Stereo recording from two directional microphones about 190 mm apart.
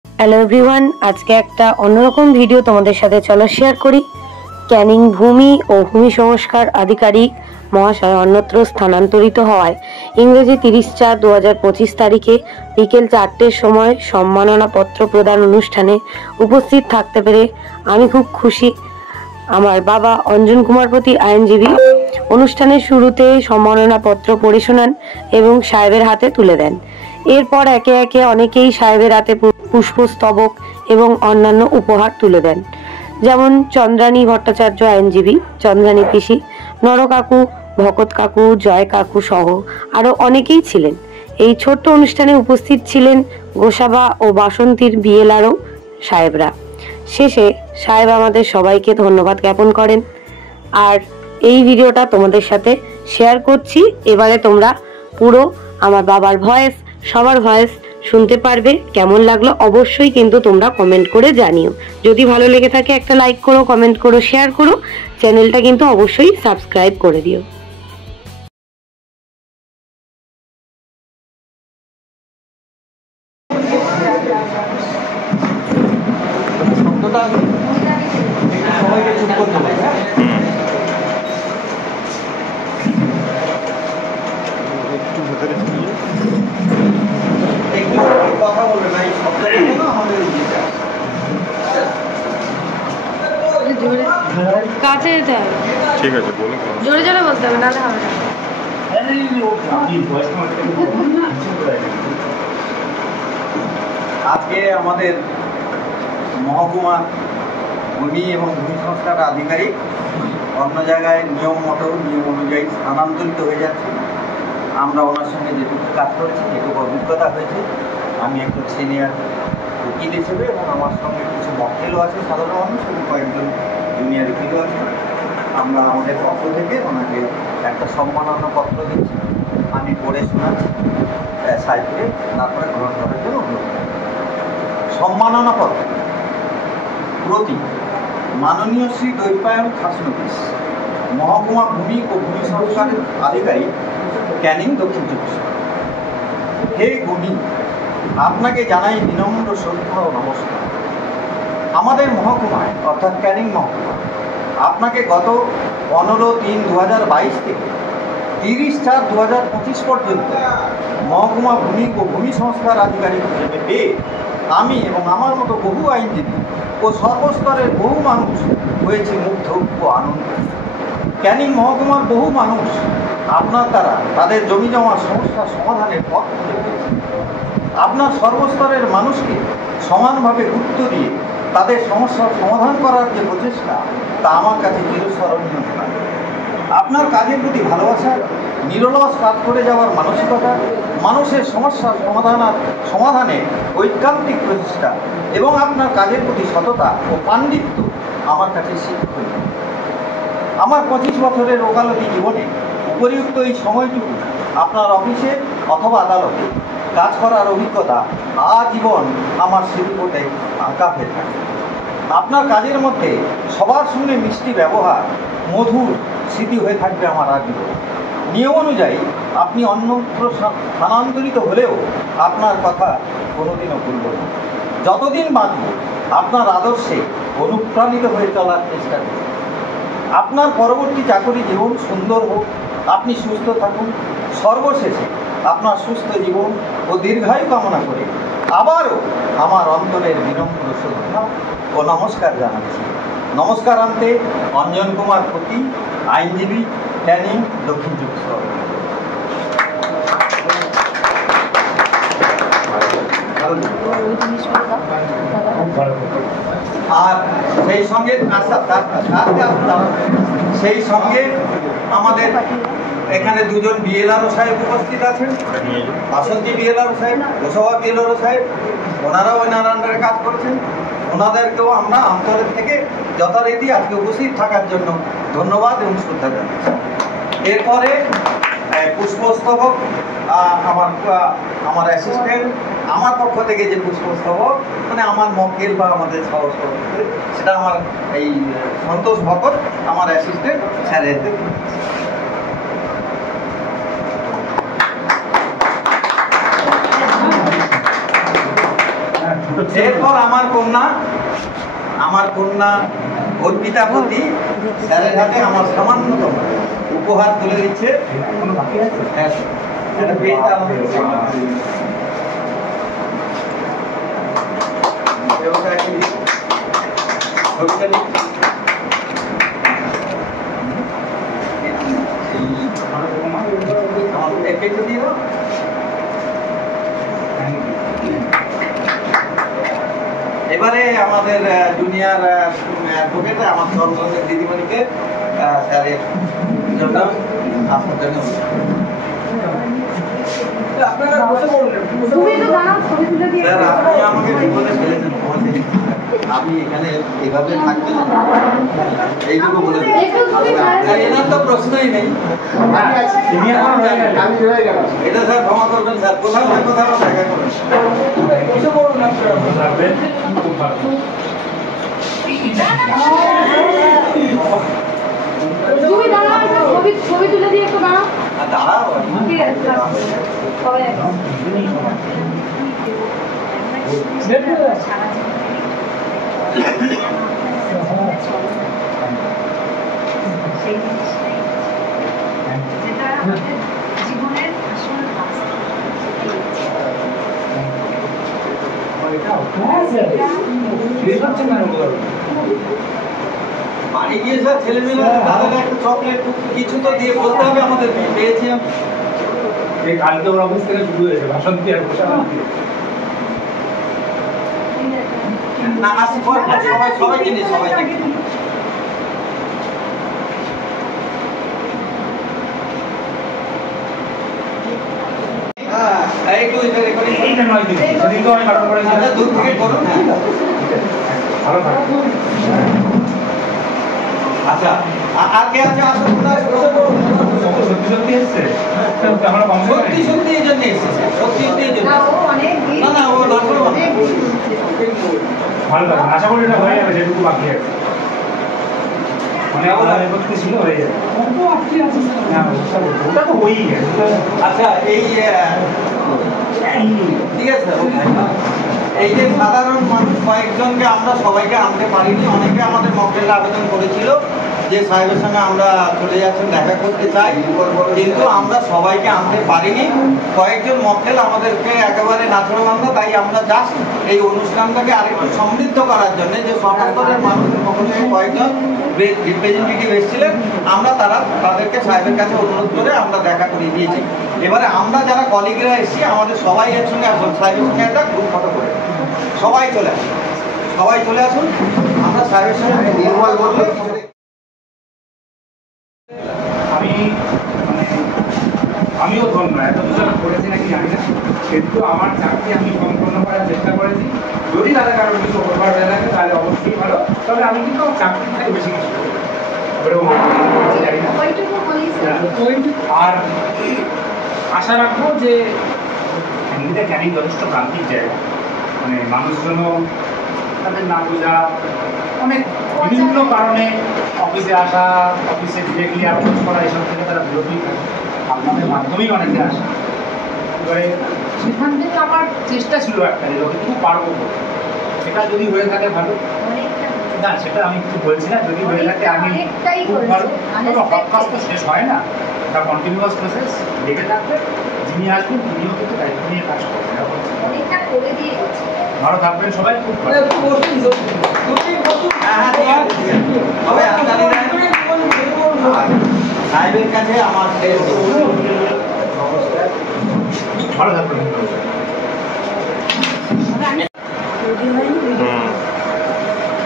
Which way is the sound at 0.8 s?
30° right (ahead or behind).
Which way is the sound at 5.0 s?
Centre (ahead or behind).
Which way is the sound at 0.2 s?
35° right (ahead or behind).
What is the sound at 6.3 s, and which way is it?
A man's voice, 35° right (ahead or behind).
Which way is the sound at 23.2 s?
30° right (ahead or behind).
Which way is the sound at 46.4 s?
30° right (ahead or behind).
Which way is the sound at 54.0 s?
20° right (ahead or behind).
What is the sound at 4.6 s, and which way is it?
Speech, 15° right (ahead or behind).